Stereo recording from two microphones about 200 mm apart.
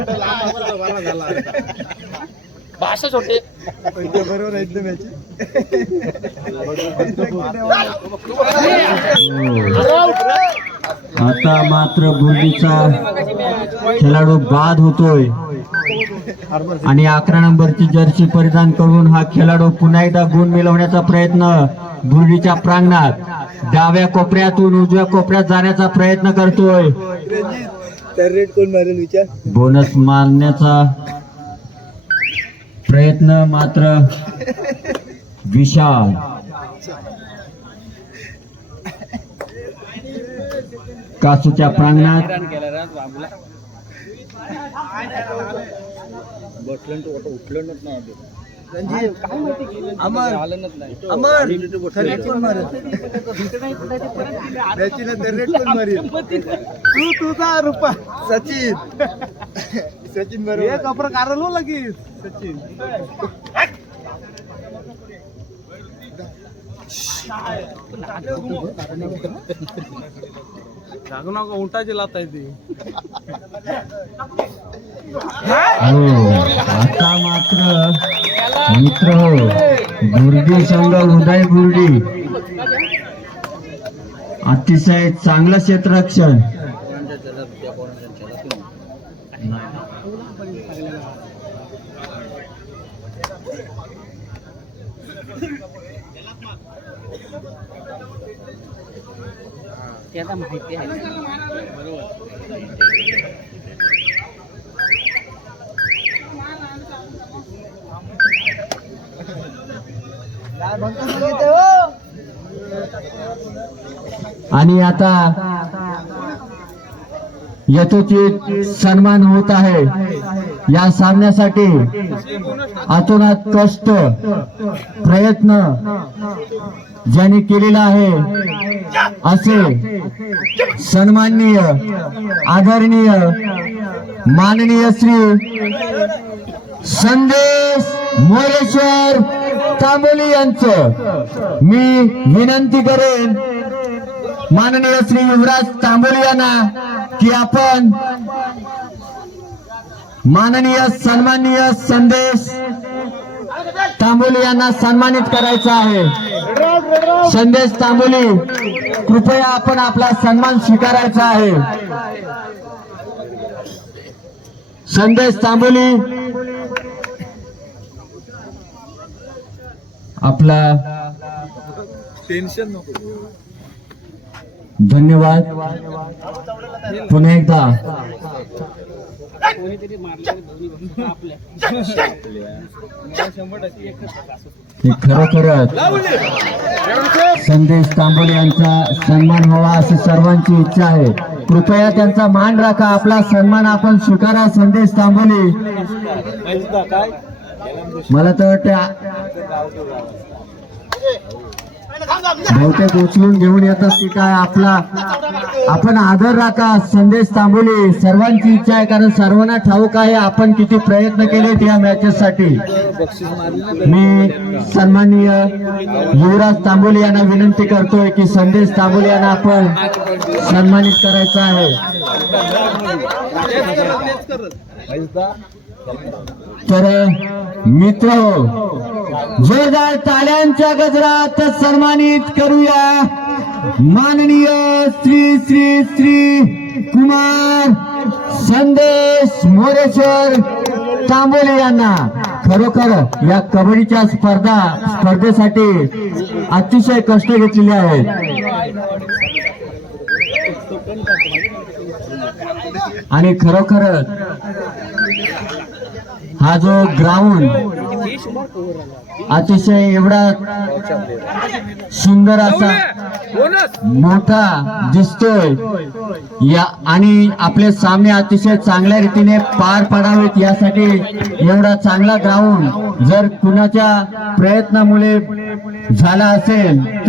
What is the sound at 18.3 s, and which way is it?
A man's voice, 10° right (ahead or behind).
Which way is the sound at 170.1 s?
45° right (ahead or behind).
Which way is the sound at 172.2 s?
60° left (ahead or behind).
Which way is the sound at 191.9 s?
20° left (ahead or behind).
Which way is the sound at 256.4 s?
15° right (ahead or behind).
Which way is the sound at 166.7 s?
10° left (ahead or behind).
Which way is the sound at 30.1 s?
Centre (ahead or behind).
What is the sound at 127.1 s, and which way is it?
A man's voice, 20° right (ahead or behind).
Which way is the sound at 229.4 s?
30° left (ahead or behind).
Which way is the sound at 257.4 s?
50° left (ahead or behind).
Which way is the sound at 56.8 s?
Centre (ahead or behind).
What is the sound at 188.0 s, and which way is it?
Speech, 30° right (ahead or behind).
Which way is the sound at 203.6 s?
15° left (ahead or behind).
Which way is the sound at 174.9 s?
30° right (ahead or behind).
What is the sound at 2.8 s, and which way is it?
Speech, 25° left (ahead or behind).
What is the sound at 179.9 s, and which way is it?
Speech, 60° left (ahead or behind).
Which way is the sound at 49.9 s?
55° right (ahead or behind).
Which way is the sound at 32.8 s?
45° left (ahead or behind).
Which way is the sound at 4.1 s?
55° right (ahead or behind).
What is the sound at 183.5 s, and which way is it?
Speech, 60° left (ahead or behind).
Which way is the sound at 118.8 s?
25° right (ahead or behind).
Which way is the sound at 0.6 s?
55° right (ahead or behind).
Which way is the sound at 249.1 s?
10° left (ahead or behind).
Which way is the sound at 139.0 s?
25° left (ahead or behind).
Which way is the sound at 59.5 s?
50° right (ahead or behind).